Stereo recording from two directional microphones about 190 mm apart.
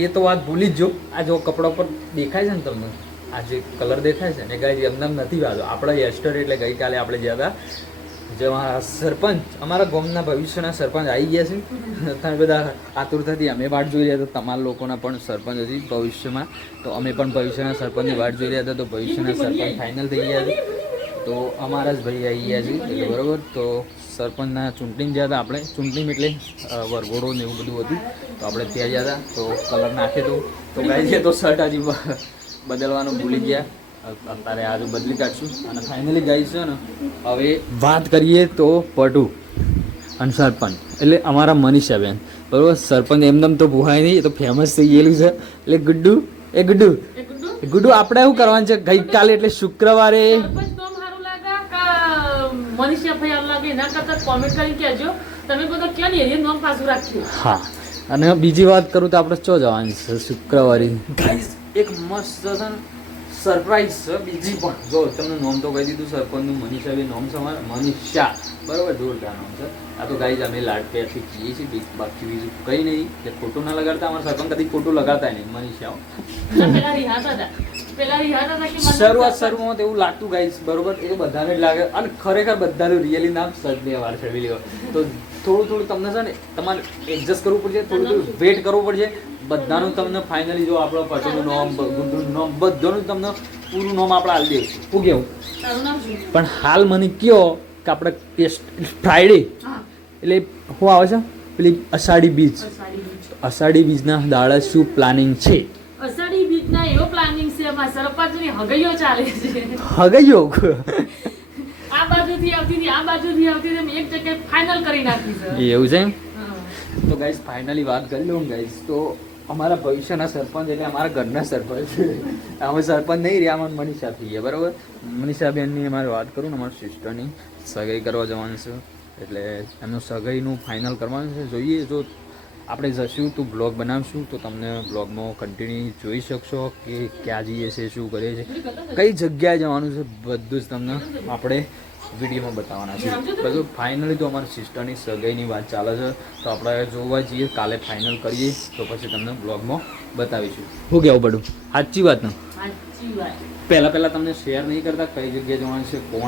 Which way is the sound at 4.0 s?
15° left (ahead or behind).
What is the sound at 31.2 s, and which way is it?
Speech, 15° left (ahead or behind).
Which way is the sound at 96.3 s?
25° right (ahead or behind).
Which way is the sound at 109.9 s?
15° right (ahead or behind).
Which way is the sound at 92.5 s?
5° right (ahead or behind).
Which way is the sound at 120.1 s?
10° left (ahead or behind).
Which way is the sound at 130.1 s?
10° left (ahead or behind).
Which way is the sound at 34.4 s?
15° left (ahead or behind).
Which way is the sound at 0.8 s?
15° left (ahead or behind).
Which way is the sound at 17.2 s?
10° left (ahead or behind).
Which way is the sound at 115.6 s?
10° right (ahead or behind).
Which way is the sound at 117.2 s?
5° left (ahead or behind).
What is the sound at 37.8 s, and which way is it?
Speech, 30° right (ahead or behind).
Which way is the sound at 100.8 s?
15° right (ahead or behind).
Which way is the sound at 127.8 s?
10° left (ahead or behind).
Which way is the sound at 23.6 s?
5° left (ahead or behind).